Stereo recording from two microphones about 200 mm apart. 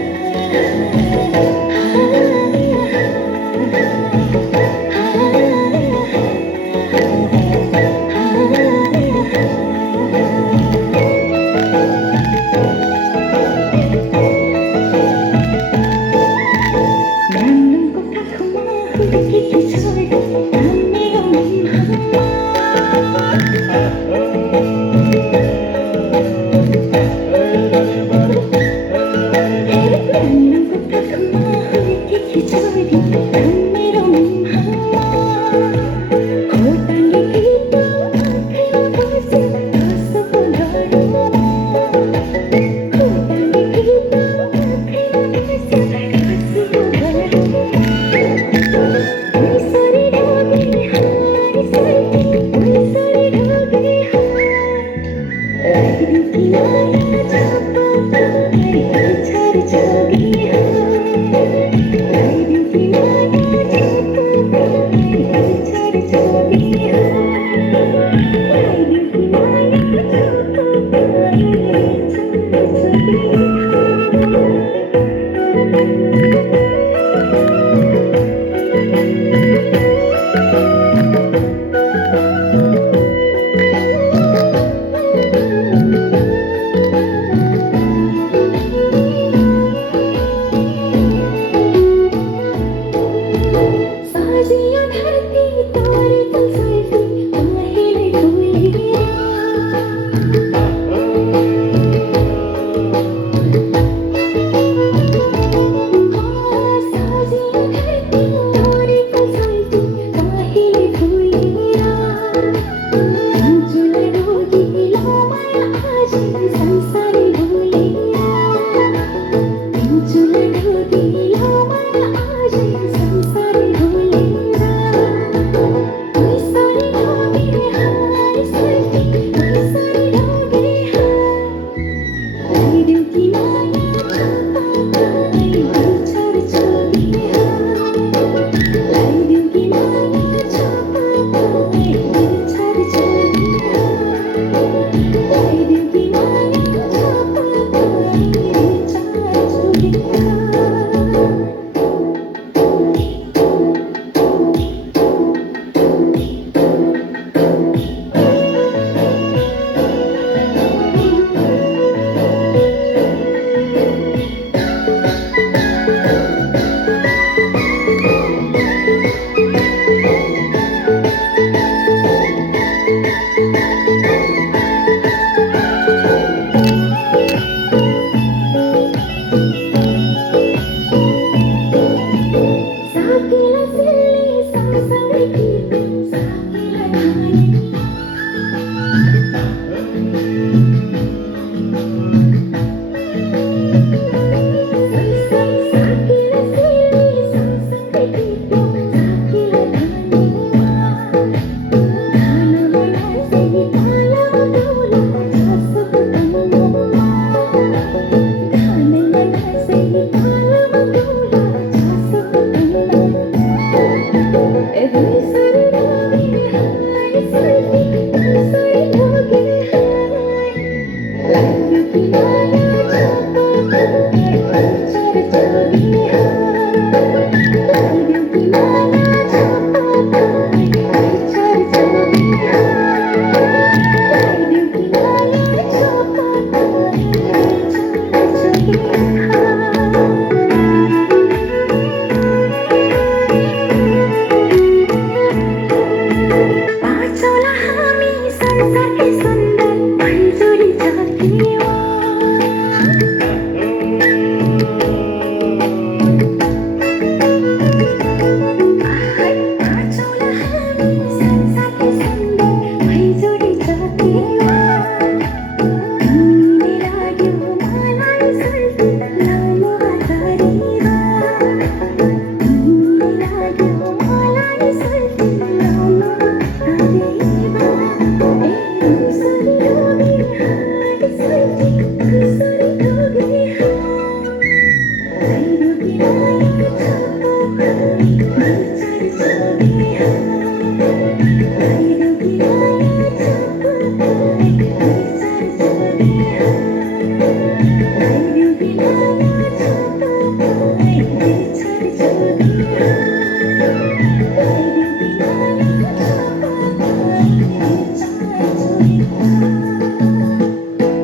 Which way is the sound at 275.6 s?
45° left (ahead or behind).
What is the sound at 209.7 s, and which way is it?
Music, 55° left (ahead or behind).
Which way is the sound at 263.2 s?
40° left (ahead or behind).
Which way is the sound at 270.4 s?
45° left (ahead or behind).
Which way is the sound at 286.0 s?
55° left (ahead or behind).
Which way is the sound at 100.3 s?
40° left (ahead or behind).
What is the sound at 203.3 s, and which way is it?
Music, 55° left (ahead or behind).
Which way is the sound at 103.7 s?
40° left (ahead or behind).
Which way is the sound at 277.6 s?
40° left (ahead or behind).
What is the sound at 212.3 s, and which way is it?
Music, 55° left (ahead or behind).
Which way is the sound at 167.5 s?
60° left (ahead or behind).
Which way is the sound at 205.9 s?
60° left (ahead or behind).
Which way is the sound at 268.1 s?
45° left (ahead or behind).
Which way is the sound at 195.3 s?
60° left (ahead or behind).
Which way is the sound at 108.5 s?
50° left (ahead or behind).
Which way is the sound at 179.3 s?
55° left (ahead or behind).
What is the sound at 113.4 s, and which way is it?
Music, 30° left (ahead or behind).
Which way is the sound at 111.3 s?
45° left (ahead or behind).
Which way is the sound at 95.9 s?
40° left (ahead or behind).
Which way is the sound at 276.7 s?
60° left (ahead or behind).